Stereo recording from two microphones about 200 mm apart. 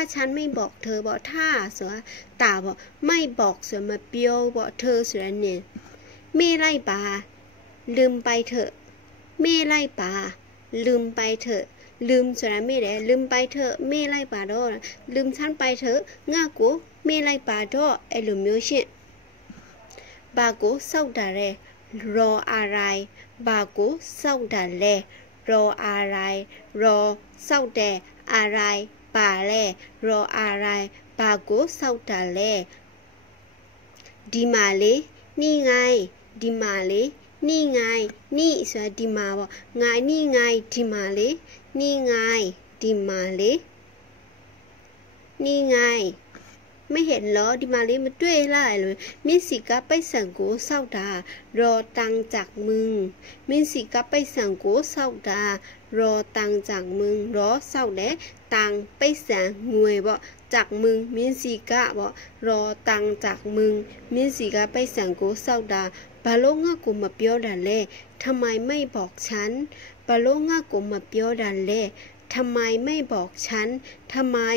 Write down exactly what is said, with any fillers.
ถ้าฉันไม่บอกเธอบอกถ้าเสือตาบอกไม่บอกเสือมาเปียวบอกเธอเสือเนี่ยไม่ไล่ป่าลืมไปเถอะไม่ไล่ป่าลืมไปเถอะลืมส่วนไม่ได้ลืมไปเถอะไม่ไล่ป่าดอลืมฉันไปเถอะง่ากูไม่ไล่ป่าดอไอหลุมโยชิบากูเศร้าด่าเลยรออะไรบากูเศร้าด่าเลยรออะไรรอเศร้าด่าอะไรป่าเลยรออะไรบากูเศร้าด่าเลยดีมาเลยนี่ไงดีมาเลยนี่ไงนี่ส่วนดีมาบอกไงนี่ไงดีมาเลยนี่ไงดีมาเลยนี่ไงไม่เห็นเหรอดีมาเลยมาด้วยล่ะเลยมิสิกาไปสั่งกูเศร้าดารอตังจากมึงมิสิกาไปสั่งกูเศร้าดารอตังจากมึงรอเศร้าเด้ตังไปสั่งงวยบอกจากมึงมิสิกาบอกรอตังจากมึงมิสิกาไปสั่งกูเศร้าดาบาโลง่ากูมาเปียวดันเล่ทำไมไม่บอกฉันบาโลง่ากูมาเปียวดันเล่ทำไมไม่บอกฉันทำไม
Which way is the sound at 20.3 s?
55° left (ahead or behind).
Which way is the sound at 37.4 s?
55° left (ahead or behind).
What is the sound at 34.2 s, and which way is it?
A woman's voice, 50° left (ahead or behind).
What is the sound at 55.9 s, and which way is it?
A woman's voice, 50° left (ahead or behind).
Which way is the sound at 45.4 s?
55° left (ahead or behind).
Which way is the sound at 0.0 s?
55° left (ahead or behind).